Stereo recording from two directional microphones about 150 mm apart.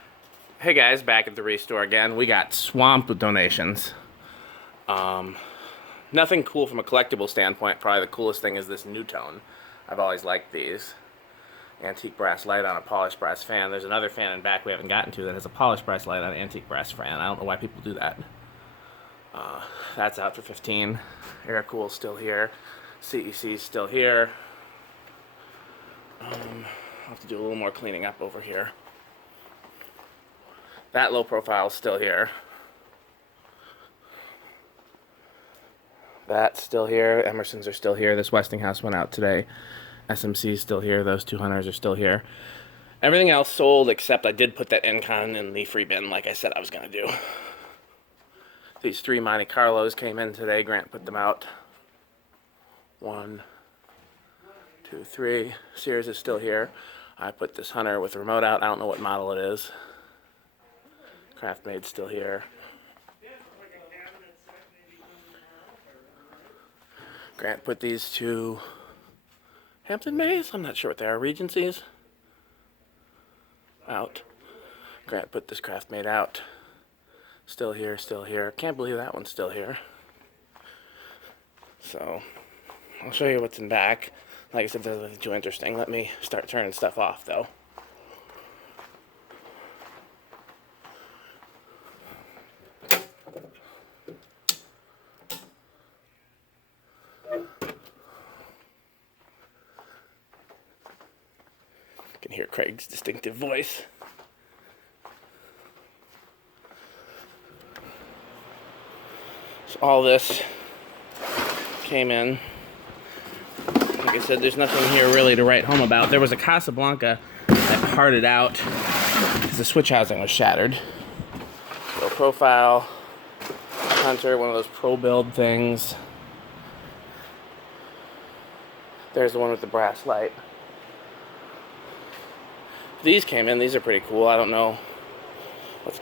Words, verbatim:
Hey guys, back at the Restore again. We got swamped with donations. Um, nothing cool from a collectible standpoint. Probably the coolest thing is this Newtone. I've always liked these. Antique brass light on a polished brass fan. There's another fan in back we haven't gotten to that has a polished brass light on an antique brass fan. I don't know why people do that. Uh, that's out for fifteen. Air-Cool's still here. C E C's still here. Um, I'll have to do a little more cleaning up over here. That low profile is still here. That's still here. Emerson's are still here. This Westinghouse went out today. S M C's still here. Those two hunters are still here. Everything else sold except I did put that Incon in the free bin like I said I was going to do. These three Monte Carlos came in today. Grant put them out. One, two, three. Sears is still here. I put this Hunter with remote out. I don't know what model it is. Craftmade's still here. Grant put these two Hampton Mays, I'm not sure what they are, Regencies, out. Grant put this Craftmade out. Still here, still here. Can't believe that one's still here. So, I'll show you what's in back. Like I said, this is too interesting. Let me start turning stuff off, though. You can hear Craig's distinctive voice. So all this came in. Like I said, there's nothing here really to write home about. There was a Casablanca that parted out because the switch housing was shattered. Low profile, Hunter, one of those pro build things. There's the one with the brass light. These came in. These are pretty cool. I don't know what's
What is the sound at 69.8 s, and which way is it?
Speech, 40° left (ahead or behind).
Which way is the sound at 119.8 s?
45° left (ahead or behind).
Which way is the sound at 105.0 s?
15° right (ahead or behind).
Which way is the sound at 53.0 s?
30° left (ahead or behind).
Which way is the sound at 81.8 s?
50° left (ahead or behind).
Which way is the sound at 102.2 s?
50° left (ahead or behind).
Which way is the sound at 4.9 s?
45° left (ahead or behind).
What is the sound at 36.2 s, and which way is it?
Speech, 20° left (ahead or behind).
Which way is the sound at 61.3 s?
35° left (ahead or behind).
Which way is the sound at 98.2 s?
35° left (ahead or behind).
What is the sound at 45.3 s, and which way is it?
Speech, 55° left (ahead or behind).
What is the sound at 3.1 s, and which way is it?
Speech, 20° left (ahead or behind).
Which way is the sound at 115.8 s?
70° left (ahead or behind).